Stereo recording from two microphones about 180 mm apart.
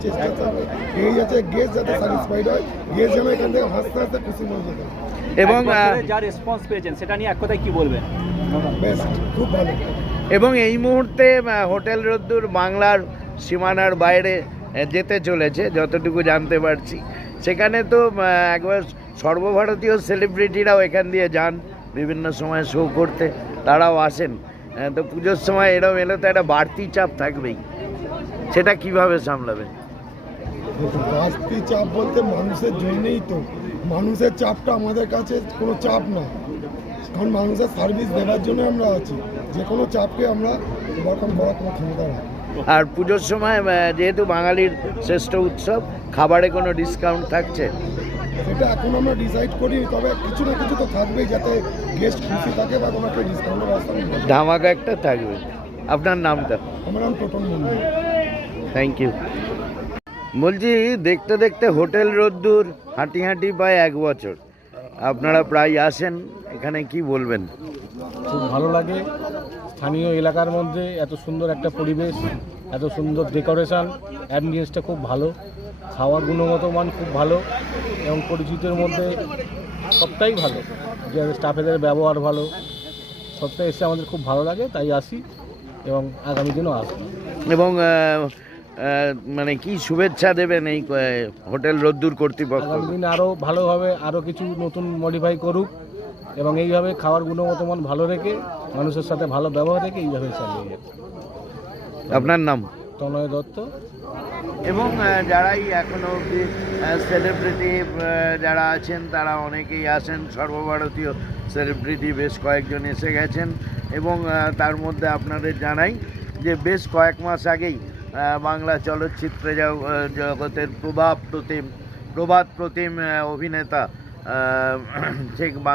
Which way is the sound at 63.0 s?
10° left (ahead or behind).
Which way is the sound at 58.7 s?
5° left (ahead or behind).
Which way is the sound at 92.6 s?
40° left (ahead or behind).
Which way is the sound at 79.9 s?
55° left (ahead or behind).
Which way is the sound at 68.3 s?
30° left (ahead or behind).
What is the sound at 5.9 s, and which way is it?
Speech, 15° right (ahead or behind).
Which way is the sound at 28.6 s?
5° left (ahead or behind).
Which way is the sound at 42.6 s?
5° left (ahead or behind).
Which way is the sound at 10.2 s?
5° left (ahead or behind).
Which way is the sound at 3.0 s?
45° left (ahead or behind).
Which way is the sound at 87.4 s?
5° left (ahead or behind).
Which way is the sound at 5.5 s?
5° left (ahead or behind).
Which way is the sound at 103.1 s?
40° left (ahead or behind).